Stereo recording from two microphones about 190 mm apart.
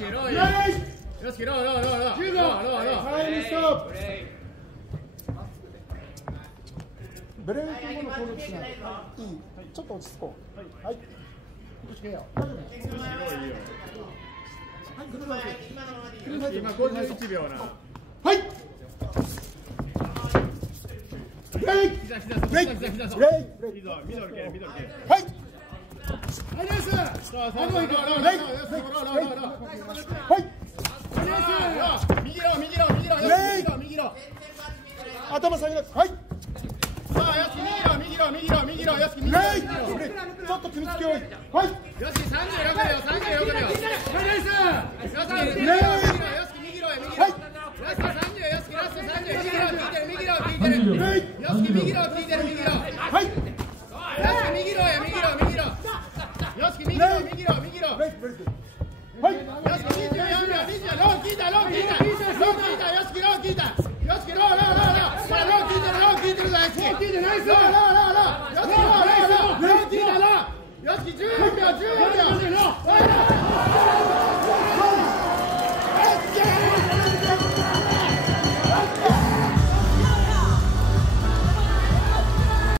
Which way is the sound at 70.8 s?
55° left (ahead or behind).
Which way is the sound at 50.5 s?
55° left (ahead or behind).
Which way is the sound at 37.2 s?
45° left (ahead or behind).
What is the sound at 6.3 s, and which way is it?
Music, centre (ahead or behind).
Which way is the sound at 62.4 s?
50° left (ahead or behind).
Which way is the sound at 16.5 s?
55° left (ahead or behind).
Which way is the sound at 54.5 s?
55° left (ahead or behind).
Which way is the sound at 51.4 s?
55° left (ahead or behind).